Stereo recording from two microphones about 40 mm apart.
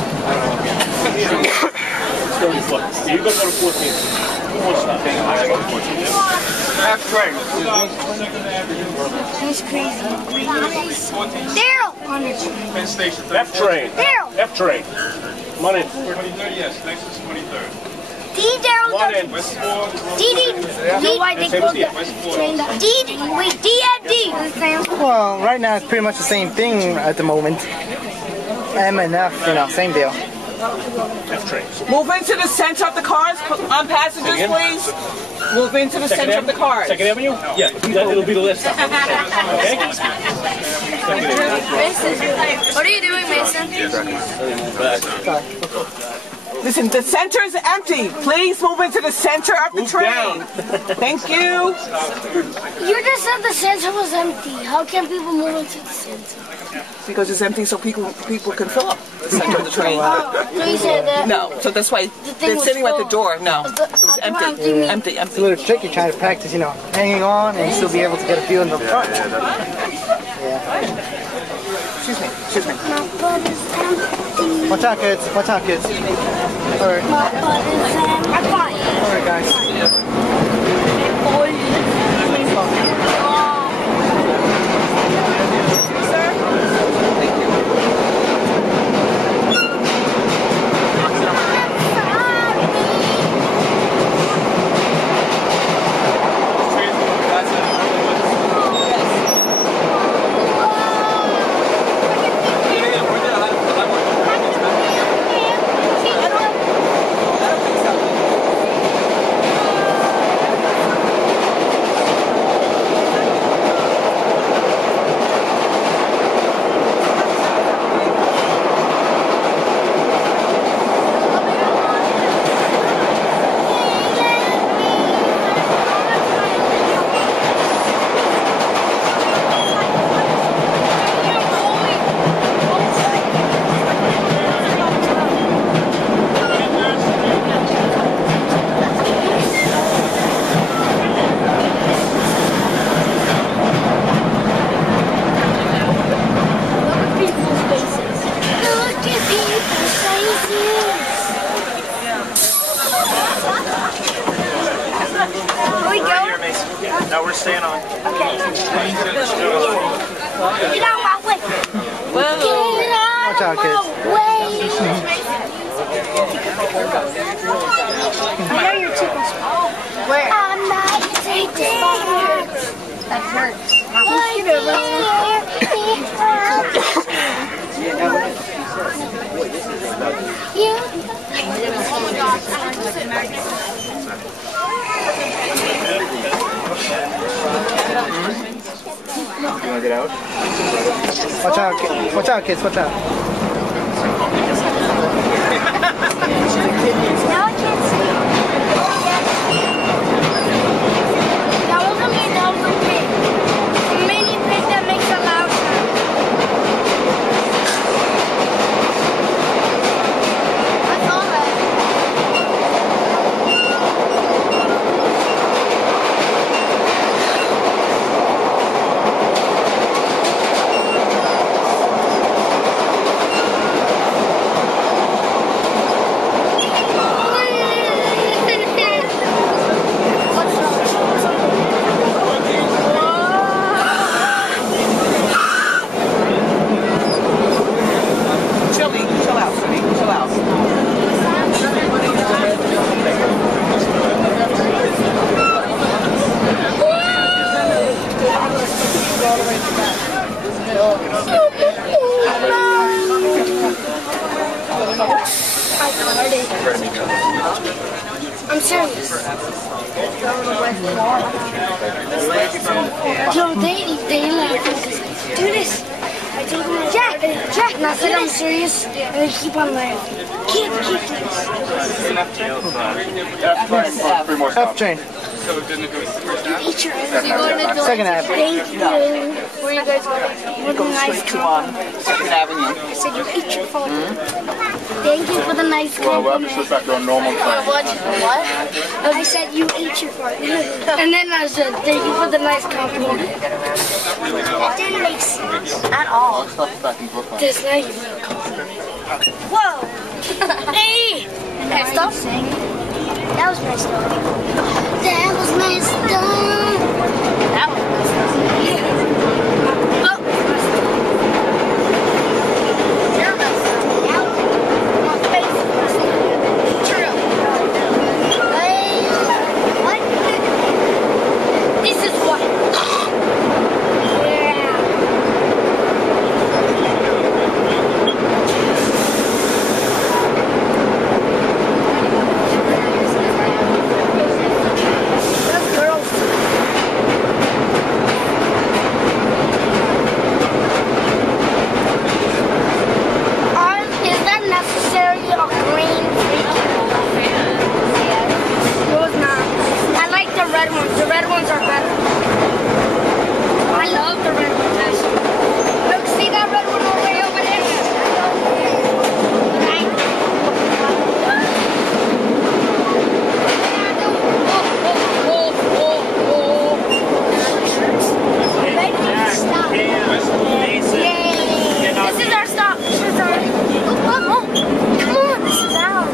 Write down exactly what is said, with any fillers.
You got number fourteen. Half train. He's crazy. Daryl! Penn Station. F train. Daryl! F train. Come on in. twenty-third, yes. Next is twenty-third. D. Daryl. Come on in. Westport. D. D. You know why they call the train that? D. Wait, D and D. Well, right now it's pretty much the same thing at the moment. M and F, you know, same deal. F train. Move into the center of the cars, on passengers, please. Move into the Second center of the cars. Second Avenue? Yeah, it'll be the list. Okay? Mason, what are you doing, Mason? Listen, the center is empty. Please move into the center of the move train. Down. Thank you. You just said the center was empty. How can people move into the center? Because it's empty so people people can fill up the center of the train. Oh, no, you said that. No, so that's why the they're sitting full. At the door. No, the, it was empty. Empty, empty, empty. It's a little tricky trying to practice, you know, hanging on and still be able to get a feel in the front. Yeah. Excuse me, excuse me. My butt is empty. Watch out, kids. Watch out, kids. Alright. My butt is empty. I'm fine. Alright, guys. No, we're staying on. Okay. Get out my way. Well, get out Watch out, kids. I know you're too close. Where? I'm not taking that. That hurts. You. No, you want to get out? Watch out, kids. Watch out, kids. Watch out. Now I can't see. That wasn't me, that was a pig. A mini pig that makes a loud sound. I saw that. I'm serious. No, they they like do this. I told them, Jack, Jack, and I said I'm serious, and they keep on laughing. Keep, keep this. F train. So it didn't go to first half? Eat your own. Second half. Thank you. Where are you guys going? With a nice compliment. Second Avenue. I said you eat your phone. Mm-hmm. Thank you for the nice compliment. Well, we'll just back to our normal time. What? What? I said you ate your phone. And then I said thank you for the nice compliment. That didn't make sense at all. Because now you will compliment. Whoa! Hey! Hey, stop saying that was my story. That was my story. That was my story. Oh. You're my story. My face is my story. True. Hey. What? This is what? Yeah. The red ones are better. I love the red ones actually. Look, see that red one way over there? Right? Oh, oh, oh, oh, oh. Red one, stop. Yay! This is our stop. This is our... Oh, oh, oh.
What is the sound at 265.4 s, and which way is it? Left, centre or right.
Speech, centre.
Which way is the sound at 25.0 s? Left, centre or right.
Right.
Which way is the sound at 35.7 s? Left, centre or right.
Centre.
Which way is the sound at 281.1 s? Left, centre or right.
Centre.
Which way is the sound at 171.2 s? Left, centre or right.
Centre.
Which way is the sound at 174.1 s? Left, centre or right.
Centre.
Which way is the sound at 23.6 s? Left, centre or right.
Centre.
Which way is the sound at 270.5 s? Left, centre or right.
Centre.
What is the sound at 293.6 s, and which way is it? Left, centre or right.
Speech, centre.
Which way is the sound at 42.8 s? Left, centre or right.
Centre.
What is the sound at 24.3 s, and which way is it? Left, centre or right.
Children playing, centre.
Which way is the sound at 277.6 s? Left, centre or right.
Centre.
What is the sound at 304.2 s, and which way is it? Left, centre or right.
A woman's voice, centre.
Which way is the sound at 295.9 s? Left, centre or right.
Right.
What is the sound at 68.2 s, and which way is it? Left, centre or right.
Speech, centre.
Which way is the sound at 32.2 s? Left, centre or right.
Centre.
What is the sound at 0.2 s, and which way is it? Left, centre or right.
Vehicle, centre.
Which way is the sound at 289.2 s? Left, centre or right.
Centre.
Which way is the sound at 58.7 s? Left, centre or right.
Right.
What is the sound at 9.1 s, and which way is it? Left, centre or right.
A woman's voice, centre.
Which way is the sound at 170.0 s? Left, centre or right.
Centre.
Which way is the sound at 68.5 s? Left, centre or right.
Right.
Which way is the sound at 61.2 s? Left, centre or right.
Left.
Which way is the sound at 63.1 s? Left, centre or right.
Left.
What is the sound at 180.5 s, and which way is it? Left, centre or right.
Children playing, centre.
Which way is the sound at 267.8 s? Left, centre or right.
Centre.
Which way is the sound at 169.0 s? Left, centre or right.
Centre.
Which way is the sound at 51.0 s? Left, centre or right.
Left.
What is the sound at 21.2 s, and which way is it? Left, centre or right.
A woman's voice, centre.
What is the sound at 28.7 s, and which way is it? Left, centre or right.
Speech, right.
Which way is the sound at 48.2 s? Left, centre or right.
Left.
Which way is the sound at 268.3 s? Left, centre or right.
Right.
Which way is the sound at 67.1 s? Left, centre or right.
Right.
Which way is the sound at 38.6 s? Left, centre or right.
Centre.